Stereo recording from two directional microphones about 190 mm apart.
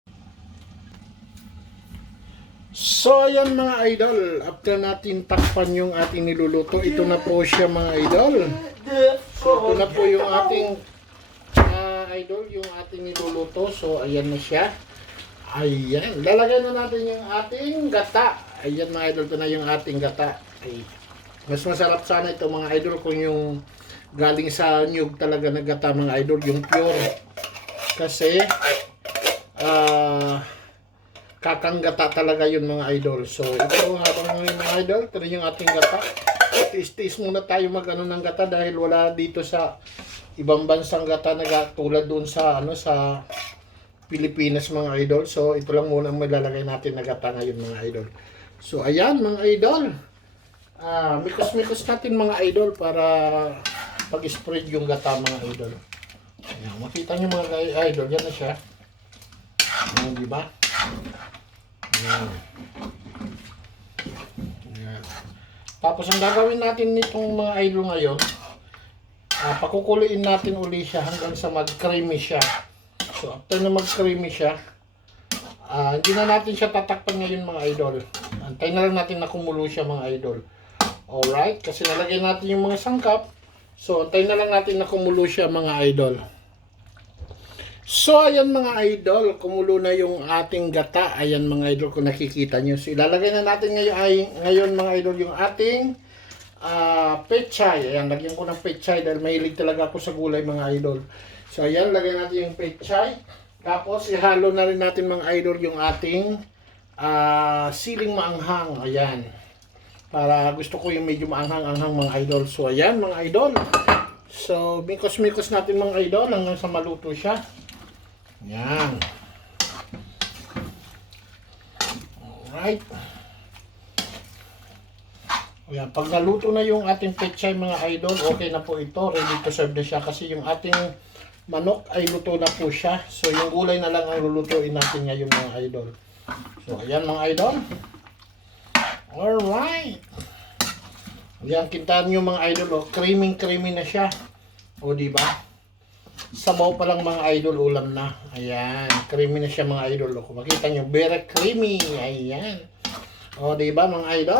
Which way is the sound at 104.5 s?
55° left (ahead or behind).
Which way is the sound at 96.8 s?
40° left (ahead or behind).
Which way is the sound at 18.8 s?
55° left (ahead or behind).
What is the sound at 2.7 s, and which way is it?
Speech, 30° left (ahead or behind).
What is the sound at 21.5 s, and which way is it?
Speech, 50° left (ahead or behind).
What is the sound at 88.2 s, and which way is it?
Speech, 40° left (ahead or behind).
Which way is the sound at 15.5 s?
45° left (ahead or behind).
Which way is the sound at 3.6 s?
55° left (ahead or behind).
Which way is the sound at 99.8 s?
40° left (ahead or behind).